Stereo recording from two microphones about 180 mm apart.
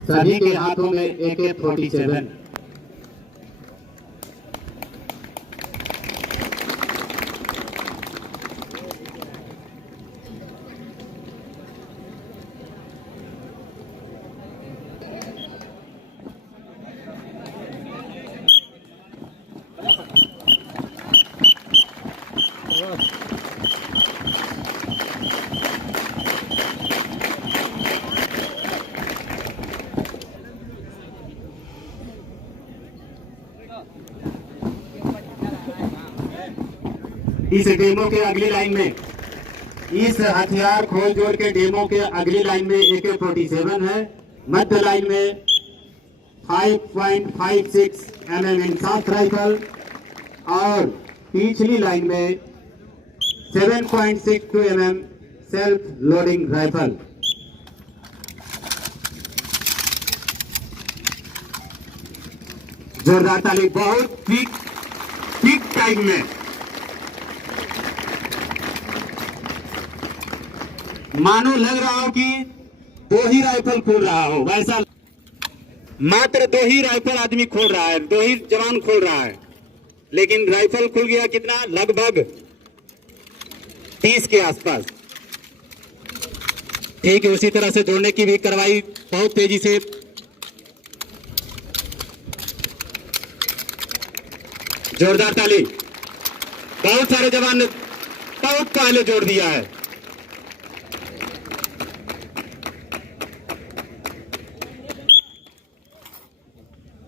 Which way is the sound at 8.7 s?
35° left (ahead or behind).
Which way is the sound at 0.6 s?
Centre (ahead or behind).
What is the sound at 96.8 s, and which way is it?
Speech, 75° right (ahead or behind).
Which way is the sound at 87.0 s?
70° right (ahead or behind).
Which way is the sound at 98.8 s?
75° right (ahead or behind).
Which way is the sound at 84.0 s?
65° right (ahead or behind).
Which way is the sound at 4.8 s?
45° left (ahead or behind).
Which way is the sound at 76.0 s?
70° right (ahead or behind).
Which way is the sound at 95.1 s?
75° right (ahead or behind).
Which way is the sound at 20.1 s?
10° left (ahead or behind).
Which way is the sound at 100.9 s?
70° right (ahead or behind).